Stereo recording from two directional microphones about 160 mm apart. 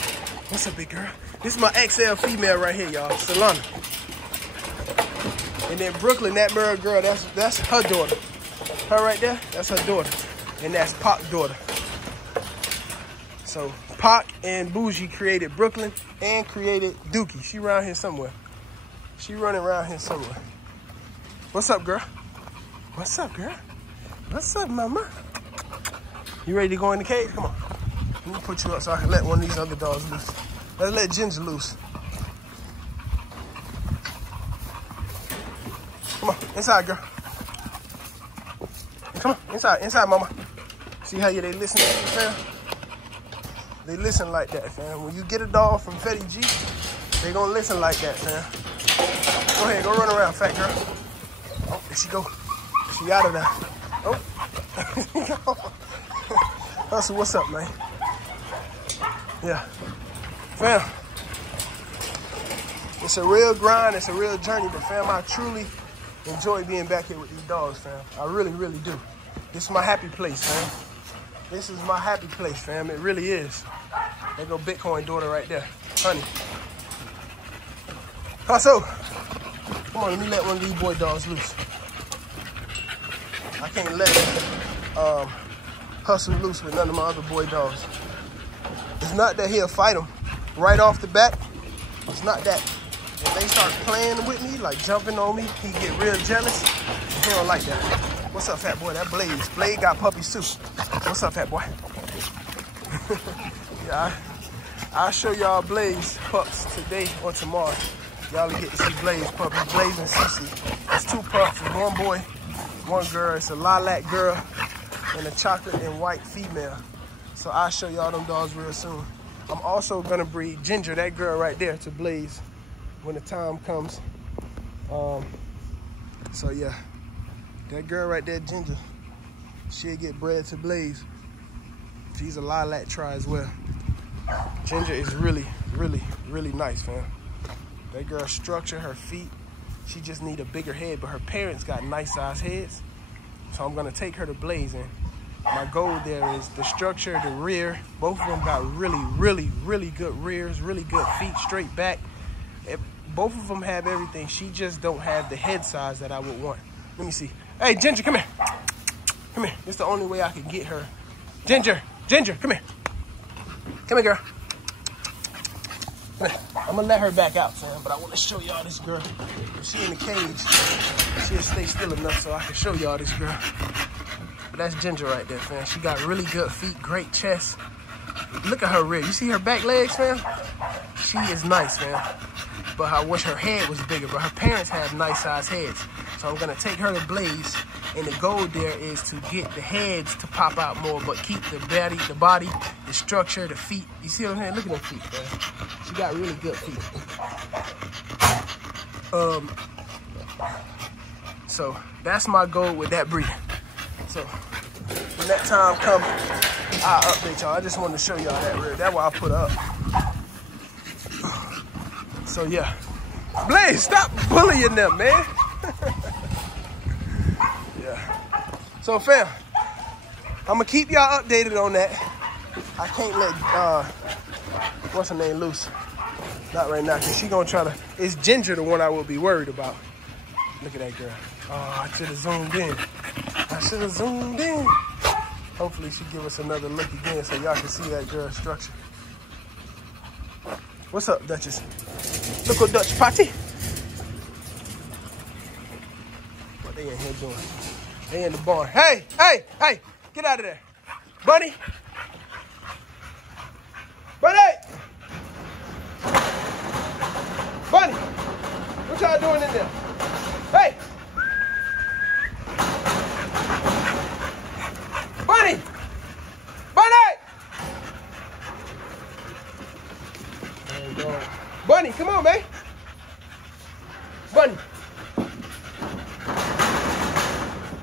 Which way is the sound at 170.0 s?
20° right (ahead or behind).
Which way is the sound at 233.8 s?
10° right (ahead or behind).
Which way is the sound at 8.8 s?
10° left (ahead or behind).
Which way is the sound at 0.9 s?
10° right (ahead or behind).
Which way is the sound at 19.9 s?
25° right (ahead or behind).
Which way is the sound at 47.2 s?
20° right (ahead or behind).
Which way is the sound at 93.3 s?
25° right (ahead or behind).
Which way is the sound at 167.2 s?
30° right (ahead or behind).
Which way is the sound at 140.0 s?
15° right (ahead or behind).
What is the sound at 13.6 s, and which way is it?
Speech, 10° right (ahead or behind).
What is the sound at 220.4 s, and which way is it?
Speech, 20° right (ahead or behind).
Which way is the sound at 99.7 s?
5° right (ahead or behind).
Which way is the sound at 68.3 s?
25° right (ahead or behind).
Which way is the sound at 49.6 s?
15° right (ahead or behind).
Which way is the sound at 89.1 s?
20° right (ahead or behind).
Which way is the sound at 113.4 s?
15° right (ahead or behind).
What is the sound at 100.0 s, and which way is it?
Speech, 20° right (ahead or behind).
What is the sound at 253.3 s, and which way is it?
Dog, centre (ahead or behind).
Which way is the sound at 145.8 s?
10° right (ahead or behind).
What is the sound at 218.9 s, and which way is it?
Speech, 30° right (ahead or behind).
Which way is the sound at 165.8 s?
25° right (ahead or behind).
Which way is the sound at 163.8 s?
20° right (ahead or behind).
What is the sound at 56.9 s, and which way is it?
Speech, 20° right (ahead or behind).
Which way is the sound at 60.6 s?
15° right (ahead or behind).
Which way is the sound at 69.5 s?
30° right (ahead or behind).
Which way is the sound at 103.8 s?
10° right (ahead or behind).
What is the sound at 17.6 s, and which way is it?
Speech, 5° right (ahead or behind).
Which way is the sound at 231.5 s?
5° right (ahead or behind).